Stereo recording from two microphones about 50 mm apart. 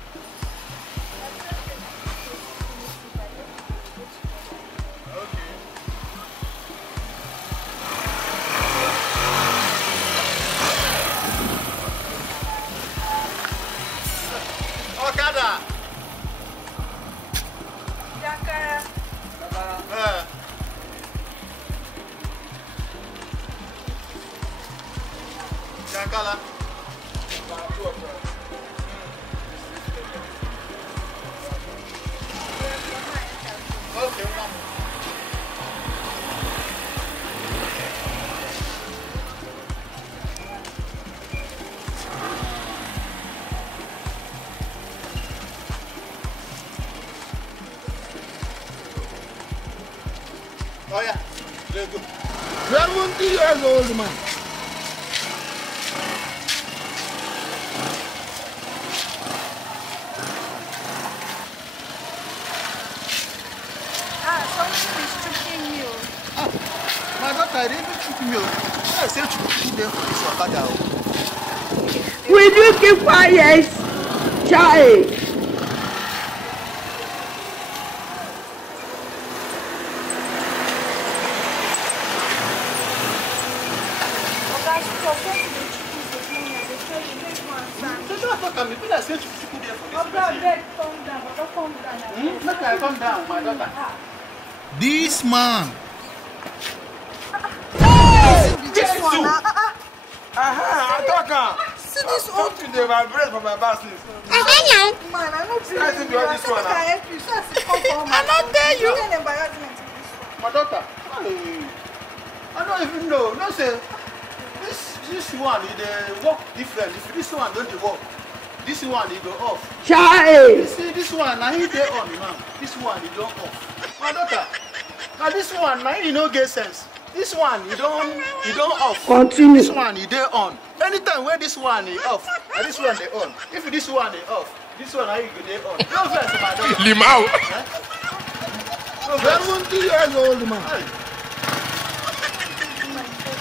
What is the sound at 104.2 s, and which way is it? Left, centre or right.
Speech, centre.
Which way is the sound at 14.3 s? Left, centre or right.
Centre.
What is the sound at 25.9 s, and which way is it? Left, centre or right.
Speech, centre.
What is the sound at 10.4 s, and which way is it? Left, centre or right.
Vehicle, centre.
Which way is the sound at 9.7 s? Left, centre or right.
Centre.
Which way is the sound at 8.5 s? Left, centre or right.
Centre.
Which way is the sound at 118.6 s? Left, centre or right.
Centre.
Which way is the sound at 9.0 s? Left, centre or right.
Centre.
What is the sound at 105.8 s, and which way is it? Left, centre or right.
Speech, centre.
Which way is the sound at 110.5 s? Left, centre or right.
Centre.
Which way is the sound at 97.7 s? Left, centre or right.
Centre.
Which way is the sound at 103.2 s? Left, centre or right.
Centre.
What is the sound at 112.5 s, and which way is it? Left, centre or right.
Speech, centre.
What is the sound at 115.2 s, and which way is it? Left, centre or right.
Speech, centre.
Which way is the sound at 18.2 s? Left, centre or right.
Centre.